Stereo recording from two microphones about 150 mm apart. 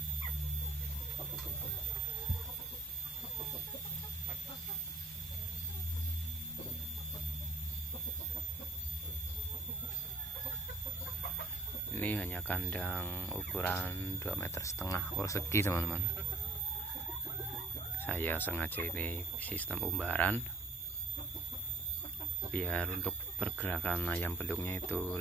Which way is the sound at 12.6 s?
10° left (ahead or behind).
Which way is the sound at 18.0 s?
15° left (ahead or behind).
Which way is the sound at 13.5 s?
15° left (ahead or behind).